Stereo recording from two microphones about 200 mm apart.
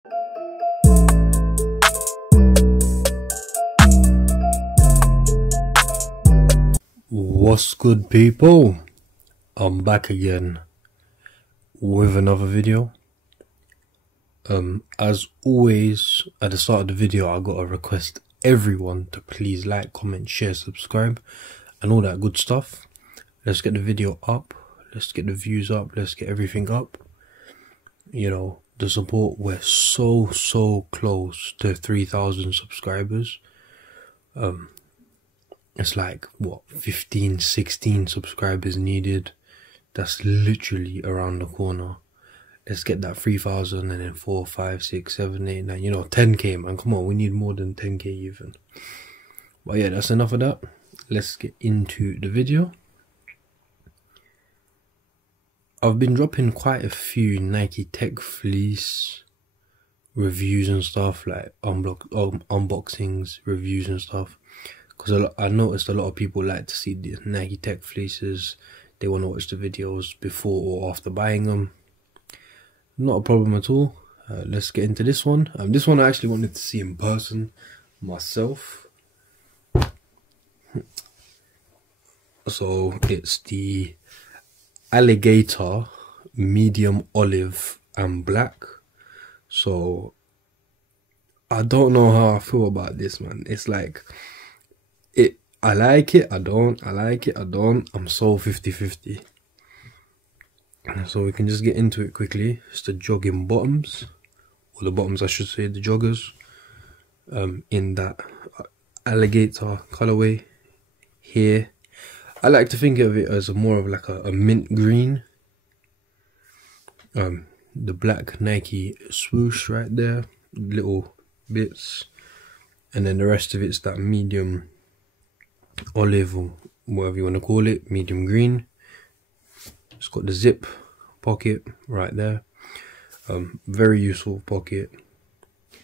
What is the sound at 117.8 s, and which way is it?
Speech, 45° right (ahead or behind).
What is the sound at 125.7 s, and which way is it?
Speech, 50° right (ahead or behind).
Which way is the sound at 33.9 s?
45° right (ahead or behind).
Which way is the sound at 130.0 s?
50° right (ahead or behind).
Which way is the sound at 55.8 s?
45° right (ahead or behind).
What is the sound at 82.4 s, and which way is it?
Speech, 50° right (ahead or behind).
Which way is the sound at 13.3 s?
45° right (ahead or behind).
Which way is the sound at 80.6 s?
45° right (ahead or behind).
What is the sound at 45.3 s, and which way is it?
Speech, 45° right (ahead or behind).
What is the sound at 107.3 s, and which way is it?
Speech, 40° right (ahead or behind).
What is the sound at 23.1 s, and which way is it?
Speech, 45° right (ahead or behind).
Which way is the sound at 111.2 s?
50° right (ahead or behind).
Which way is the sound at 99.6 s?
50° right (ahead or behind).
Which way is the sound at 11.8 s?
40° right (ahead or behind).